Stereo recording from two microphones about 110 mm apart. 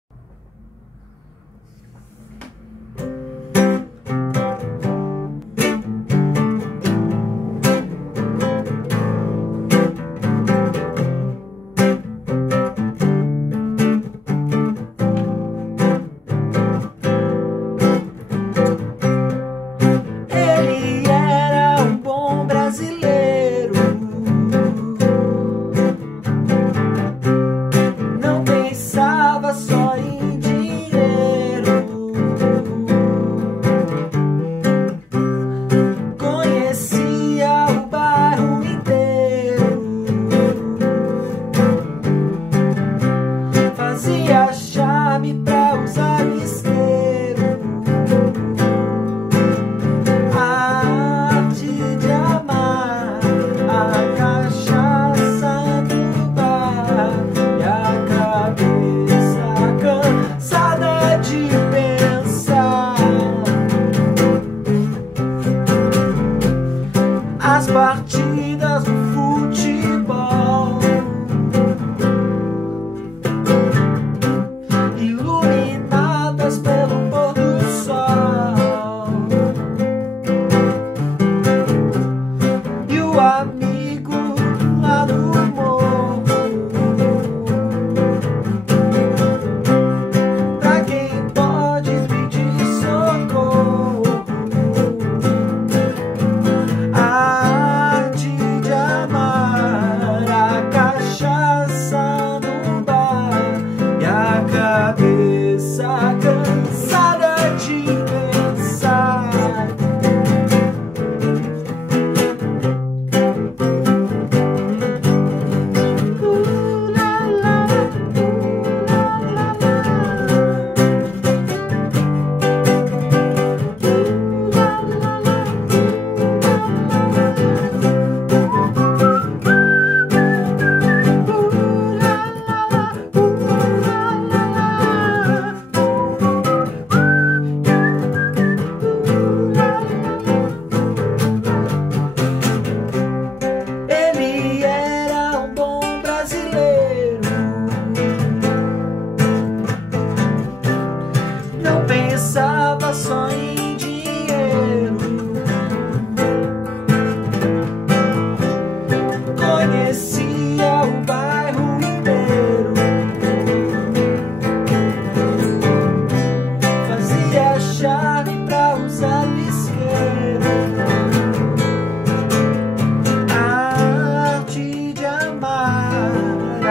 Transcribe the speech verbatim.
As partidas do futebol iluminadas pelo pôr do sol, e o amigo lá no morro, pra quem pode pedir socorro. Cabeça cansada de pensar. Uh, la, la, uh, la, la, pensava só em dinheiro, conhecia o bairro inteiro, fazia chave pra usar o isqueiro. A arte de amar.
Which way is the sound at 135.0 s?
5° right (ahead or behind).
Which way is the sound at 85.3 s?
20° left (ahead or behind).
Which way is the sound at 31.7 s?
20° left (ahead or behind).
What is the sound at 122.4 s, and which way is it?
Music, 15° left (ahead or behind).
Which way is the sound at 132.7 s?
15° left (ahead or behind).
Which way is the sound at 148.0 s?
20° left (ahead or behind).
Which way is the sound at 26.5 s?
20° left (ahead or behind).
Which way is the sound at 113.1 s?
20° left (ahead or behind).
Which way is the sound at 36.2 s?
Centre (ahead or behind).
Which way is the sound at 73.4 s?
15° left (ahead or behind).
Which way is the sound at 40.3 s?
20° left (ahead or behind).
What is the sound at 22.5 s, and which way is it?
Music, 5° right (ahead or behind).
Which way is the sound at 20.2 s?
5° right (ahead or behind).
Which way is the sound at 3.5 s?
20° left (ahead or behind).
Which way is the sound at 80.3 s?
20° left (ahead or behind).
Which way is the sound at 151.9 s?
5° right (ahead or behind).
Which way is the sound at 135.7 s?
15° left (ahead or behind).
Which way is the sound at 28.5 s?
Centre (ahead or behind).